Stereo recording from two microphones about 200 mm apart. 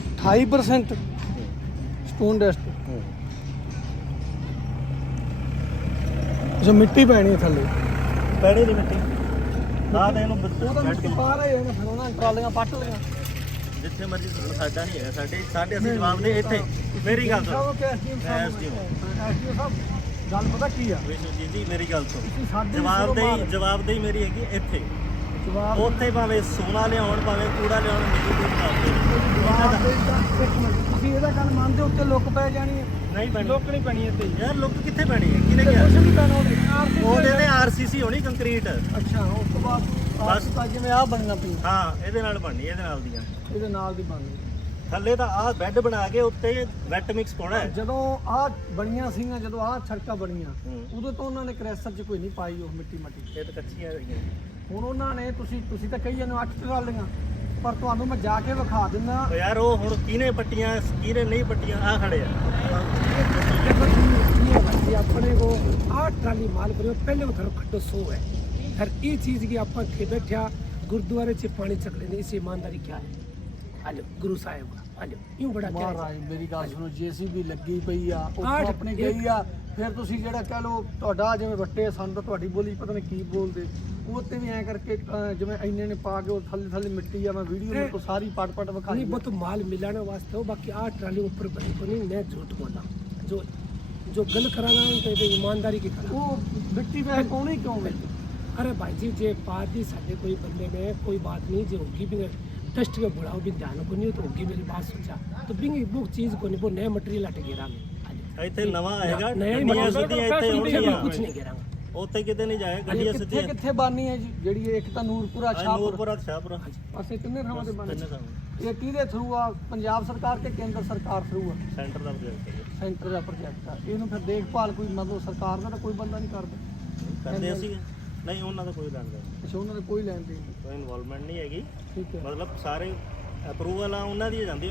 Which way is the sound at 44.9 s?
5° left (ahead or behind).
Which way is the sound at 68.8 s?
Centre (ahead or behind).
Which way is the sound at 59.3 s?
Centre (ahead or behind).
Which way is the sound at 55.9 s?
10° left (ahead or behind).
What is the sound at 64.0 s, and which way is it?
Vehicle, 15° right (ahead or behind).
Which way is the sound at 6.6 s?
35° left (ahead or behind).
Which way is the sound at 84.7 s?
10° left (ahead or behind).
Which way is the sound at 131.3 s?
10° left (ahead or behind).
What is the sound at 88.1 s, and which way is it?
Speech, 10° left (ahead or behind).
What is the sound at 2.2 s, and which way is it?
Speech, 30° left (ahead or behind).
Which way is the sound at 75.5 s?
5° left (ahead or behind).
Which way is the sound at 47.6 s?
10° left (ahead or behind).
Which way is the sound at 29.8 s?
15° right (ahead or behind).